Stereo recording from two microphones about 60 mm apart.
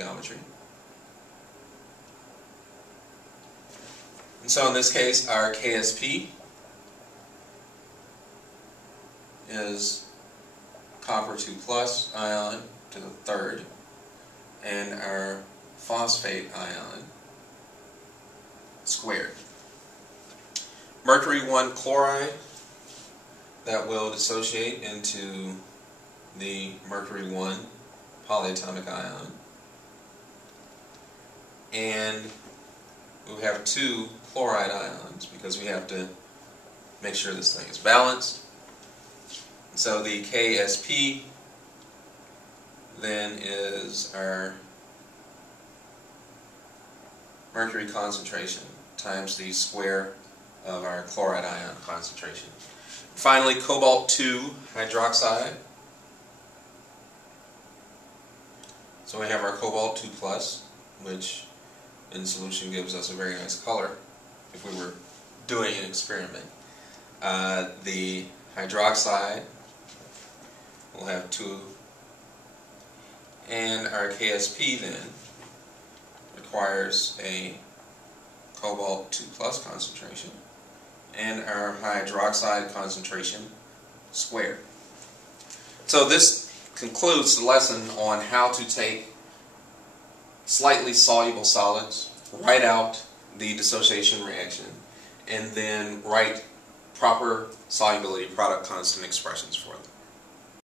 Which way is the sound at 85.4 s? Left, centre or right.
Centre.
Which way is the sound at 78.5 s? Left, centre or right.
Centre.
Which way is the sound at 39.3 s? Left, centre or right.
Centre.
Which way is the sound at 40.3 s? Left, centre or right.
Centre.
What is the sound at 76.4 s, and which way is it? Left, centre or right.
Speech, centre.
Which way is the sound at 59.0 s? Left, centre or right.
Centre.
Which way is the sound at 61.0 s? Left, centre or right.
Centre.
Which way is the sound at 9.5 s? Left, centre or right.
Centre.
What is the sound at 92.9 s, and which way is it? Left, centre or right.
Speech, centre.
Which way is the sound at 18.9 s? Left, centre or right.
Centre.